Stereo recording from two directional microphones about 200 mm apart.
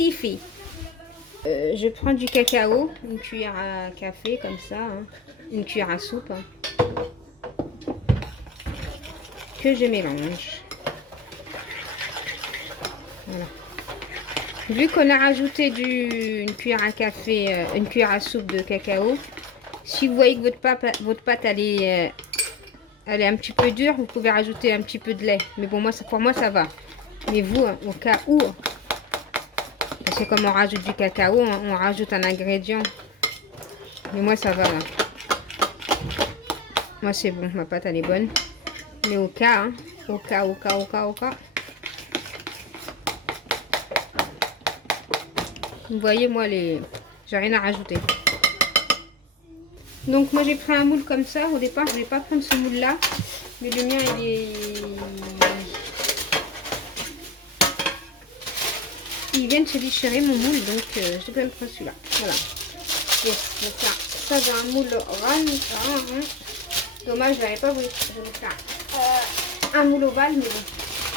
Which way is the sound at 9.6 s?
55° left (ahead or behind).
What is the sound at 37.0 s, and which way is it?
Speech, 50° left (ahead or behind).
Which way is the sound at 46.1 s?
55° left (ahead or behind).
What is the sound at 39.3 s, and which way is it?
Speech, 50° left (ahead or behind).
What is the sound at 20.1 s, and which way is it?
Speech, 50° left (ahead or behind).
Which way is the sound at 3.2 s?
55° left (ahead or behind).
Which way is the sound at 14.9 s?
50° left (ahead or behind).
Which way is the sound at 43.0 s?
5° right (ahead or behind).